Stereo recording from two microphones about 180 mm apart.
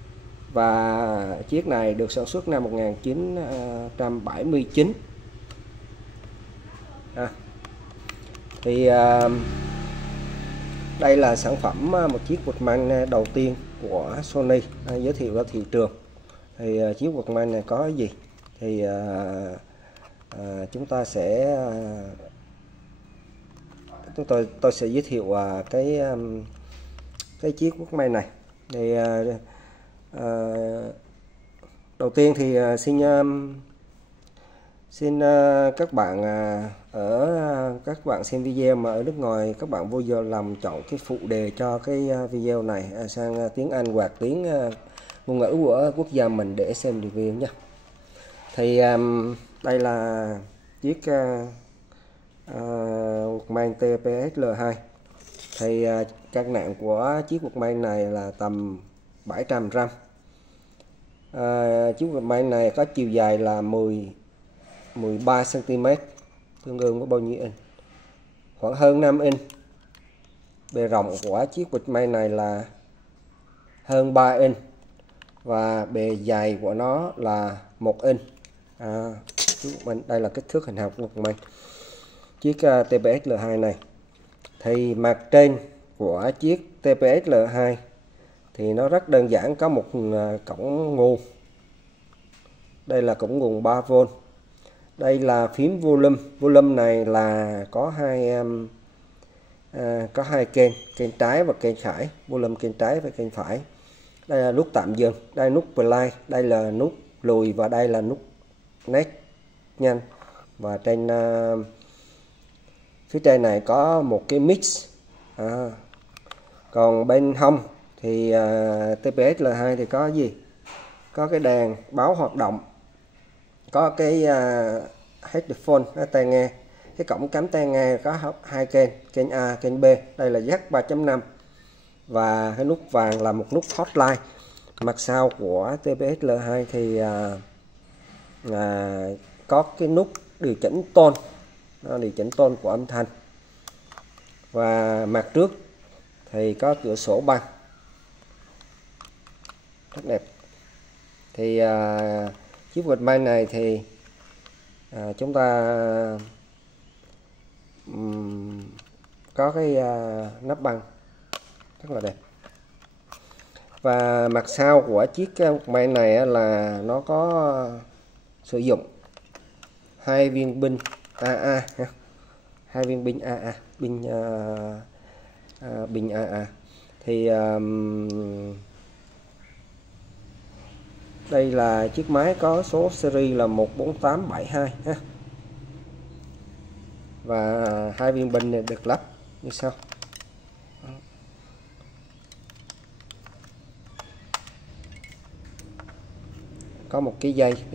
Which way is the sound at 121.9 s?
15° right (ahead or behind).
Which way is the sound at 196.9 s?
30° right (ahead or behind).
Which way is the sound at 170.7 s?
15° right (ahead or behind).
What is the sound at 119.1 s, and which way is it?
Speech, 30° right (ahead or behind).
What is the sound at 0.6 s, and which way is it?
Speech, 25° right (ahead or behind).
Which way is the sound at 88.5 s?
25° right (ahead or behind).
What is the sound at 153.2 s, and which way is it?
Speech, 40° right (ahead or behind).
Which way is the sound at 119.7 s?
15° right (ahead or behind).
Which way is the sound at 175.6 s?
20° right (ahead or behind).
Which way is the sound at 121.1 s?
20° right (ahead or behind).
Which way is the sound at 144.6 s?
20° right (ahead or behind).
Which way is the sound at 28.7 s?
20° right (ahead or behind).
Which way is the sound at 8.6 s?
35° right (ahead or behind).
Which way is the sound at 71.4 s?
35° right (ahead or behind).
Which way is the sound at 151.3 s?
35° right (ahead or behind).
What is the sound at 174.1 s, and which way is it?
Mantra, 15° right (ahead or behind).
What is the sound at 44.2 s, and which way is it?
Speech, 40° right (ahead or behind).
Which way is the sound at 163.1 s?
20° right (ahead or behind).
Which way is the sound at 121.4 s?
30° right (ahead or behind).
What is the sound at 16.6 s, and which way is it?
Speech, 40° right (ahead or behind).